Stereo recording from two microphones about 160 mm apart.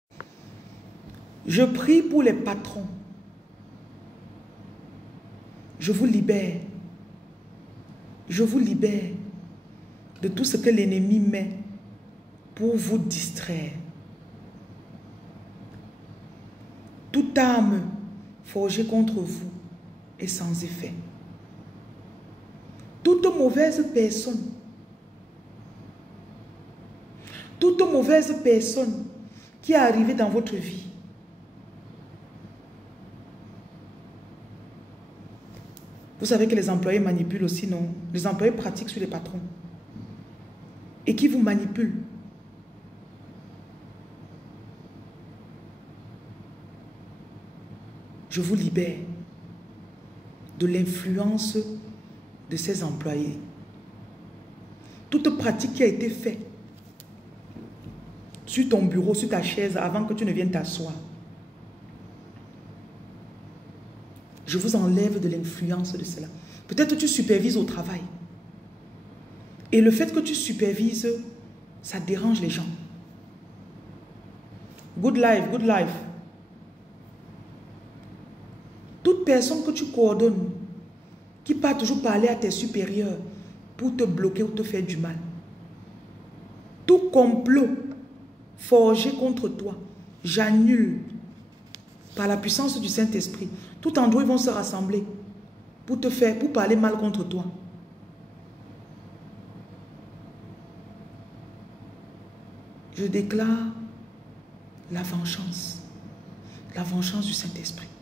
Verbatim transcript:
Je prie pour les patrons. Je vous libère. Je vous libère de tout ce que l'ennemi met pour vous distraire. Toute arme forgée contre vous est sans effet. Toute mauvaise personne, toute mauvaise personne qui est arrivée dans votre vie, vous savez que les employés manipulent aussi, non? Les employés pratiquent sur les patrons. Et qui vous manipulent. Je vous libère de l'influence de ces employés. Toute pratique qui a été faite sur ton bureau, sur ta chaise, avant que tu ne viennes t'asseoir. Je vous enlève de l'influence de cela. Peut-être que tu supervises au travail. Et le fait que tu supervises, ça dérange les gens. Good life, good life. Toute personne que tu coordonnes, qui part toujours parler à tes supérieurs pour te bloquer ou te faire du mal. Tout complot forgé contre toi, j'annule par la puissance du Saint-Esprit. Tout endroit, ils vont se rassembler pour te faire, pour parler mal contre toi. Je déclare la vengeance, la vengeance du Saint-Esprit.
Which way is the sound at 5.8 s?
15° left (ahead or behind).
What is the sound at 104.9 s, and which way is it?
A woman's voice, 15° left (ahead or behind).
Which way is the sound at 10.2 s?
15° left (ahead or behind).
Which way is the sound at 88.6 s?
15° left (ahead or behind).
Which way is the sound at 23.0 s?
15° left (ahead or behind).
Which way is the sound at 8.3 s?
15° left (ahead or behind).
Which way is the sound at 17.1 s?
15° left (ahead or behind).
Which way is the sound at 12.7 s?
15° left (ahead or behind).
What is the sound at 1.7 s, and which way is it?
A woman's voice, 15° left (ahead or behind).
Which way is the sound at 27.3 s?
15° left (ahead or behind).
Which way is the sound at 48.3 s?
15° left (ahead or behind).